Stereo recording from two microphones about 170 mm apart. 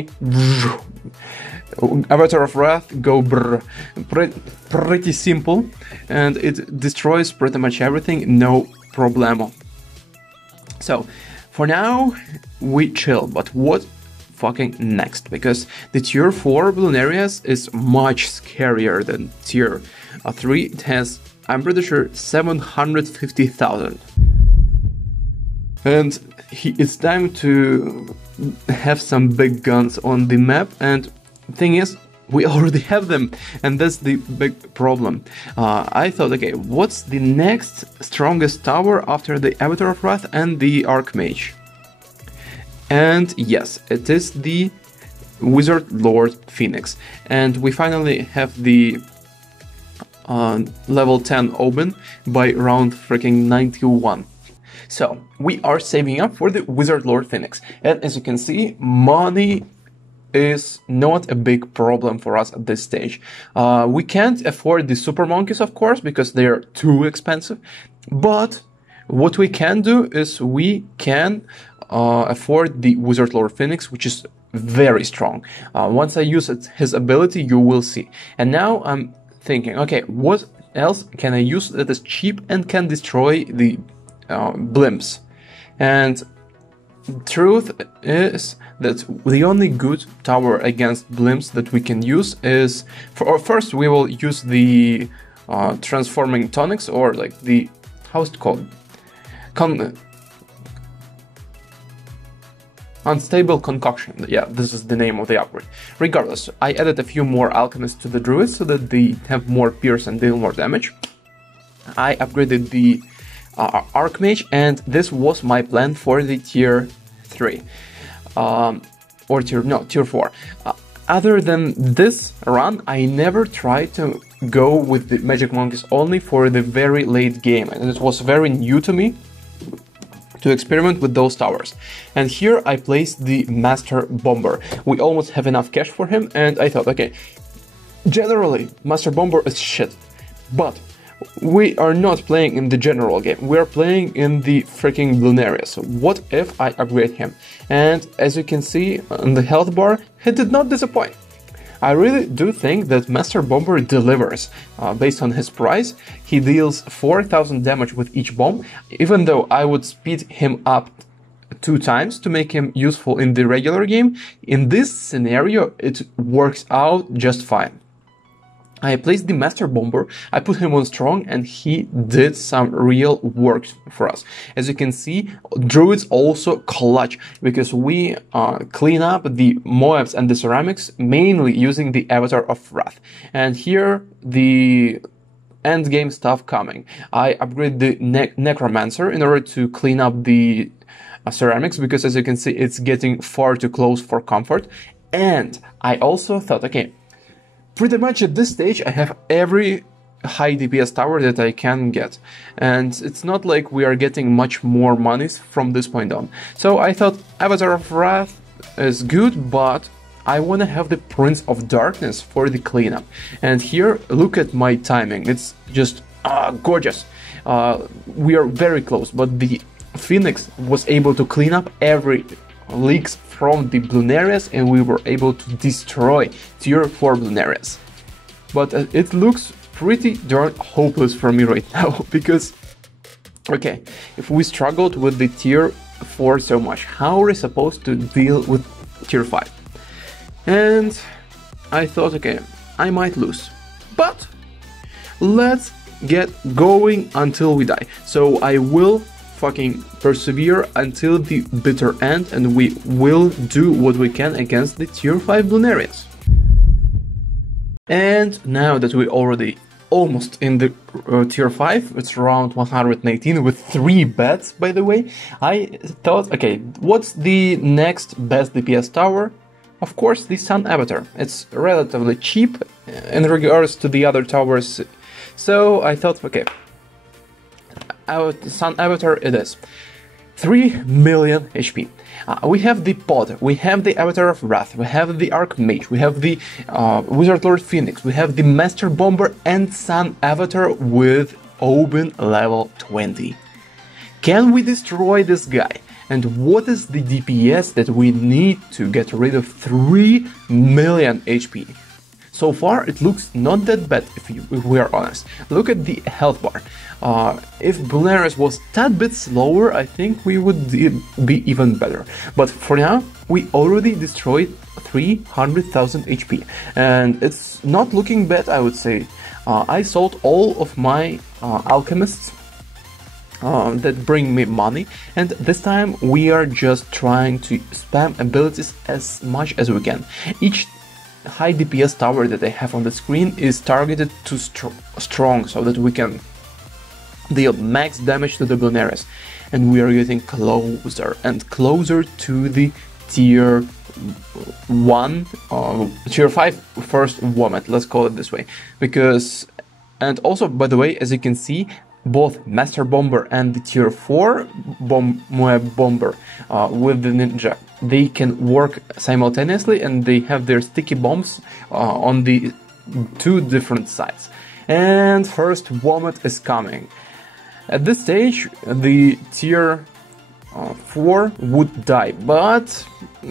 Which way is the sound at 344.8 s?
5° right (ahead or behind).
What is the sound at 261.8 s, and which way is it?
Speech, 20° left (ahead or behind).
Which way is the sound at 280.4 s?
10° right (ahead or behind).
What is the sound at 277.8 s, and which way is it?
Speech, 5° right (ahead or behind).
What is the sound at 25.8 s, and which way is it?
Speech, centre (ahead or behind).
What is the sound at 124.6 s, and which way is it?
Speech, 20° left (ahead or behind).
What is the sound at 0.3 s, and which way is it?
Speech, 5° left (ahead or behind).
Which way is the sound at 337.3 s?
5° right (ahead or behind).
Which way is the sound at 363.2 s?
10° right (ahead or behind).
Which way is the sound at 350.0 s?
Centre (ahead or behind).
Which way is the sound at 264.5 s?
Centre (ahead or behind).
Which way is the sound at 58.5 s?
20° left (ahead or behind).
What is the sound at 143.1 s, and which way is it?
Speech, 10° right (ahead or behind).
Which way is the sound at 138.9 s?
Centre (ahead or behind).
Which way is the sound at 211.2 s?
15° left (ahead or behind).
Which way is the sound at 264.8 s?
20° right (ahead or behind).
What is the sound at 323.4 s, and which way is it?
Speech, 10° right (ahead or behind).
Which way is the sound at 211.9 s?
Centre (ahead or behind).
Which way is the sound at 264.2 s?
15° left (ahead or behind).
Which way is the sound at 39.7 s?
10° left (ahead or behind).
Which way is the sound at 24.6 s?
Centre (ahead or behind).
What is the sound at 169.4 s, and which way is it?
Speech, 15° right (ahead or behind).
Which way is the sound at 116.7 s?
Centre (ahead or behind).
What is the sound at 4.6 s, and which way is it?
Speech, 20° right (ahead or behind).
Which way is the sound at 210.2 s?
10° right (ahead or behind).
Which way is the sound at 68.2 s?
15° right (ahead or behind).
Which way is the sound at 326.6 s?
5° right (ahead or behind).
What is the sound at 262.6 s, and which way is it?
Speech, 5° right (ahead or behind).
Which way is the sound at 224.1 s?
5° left (ahead or behind).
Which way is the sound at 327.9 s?
20° right (ahead or behind).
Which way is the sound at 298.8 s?
5° right (ahead or behind).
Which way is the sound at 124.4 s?
5° left (ahead or behind).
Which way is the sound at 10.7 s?
5° right (ahead or behind).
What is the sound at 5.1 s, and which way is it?
Speech, centre (ahead or behind).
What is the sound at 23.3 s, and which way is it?
Speech, centre (ahead or behind).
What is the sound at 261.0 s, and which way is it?
Speech, 15° right (ahead or behind).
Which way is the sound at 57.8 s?
5° right (ahead or behind).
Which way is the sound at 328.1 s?
Centre (ahead or behind).